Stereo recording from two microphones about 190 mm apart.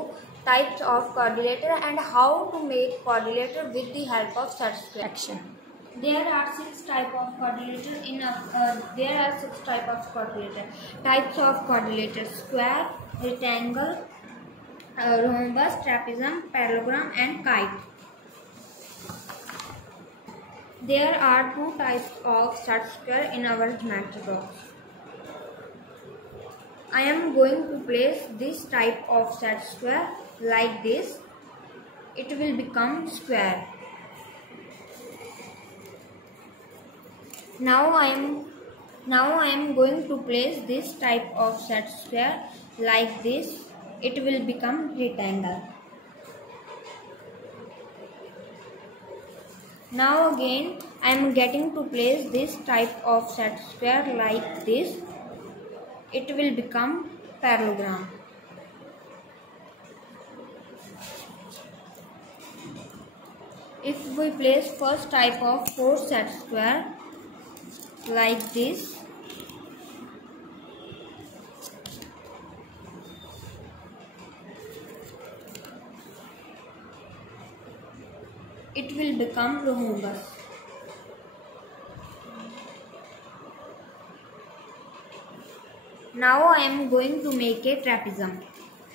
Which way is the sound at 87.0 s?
45° left (ahead or behind).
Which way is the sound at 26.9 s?
50° left (ahead or behind).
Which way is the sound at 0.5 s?
15° left (ahead or behind).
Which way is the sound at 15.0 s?
45° left (ahead or behind).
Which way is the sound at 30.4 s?
50° left (ahead or behind).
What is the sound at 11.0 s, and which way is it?
A woman's voice, 35° left (ahead or behind).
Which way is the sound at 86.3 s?
25° left (ahead or behind).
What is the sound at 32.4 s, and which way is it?
A woman's voice, 50° left (ahead or behind).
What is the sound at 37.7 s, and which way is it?
A woman's voice, 25° left (ahead or behind).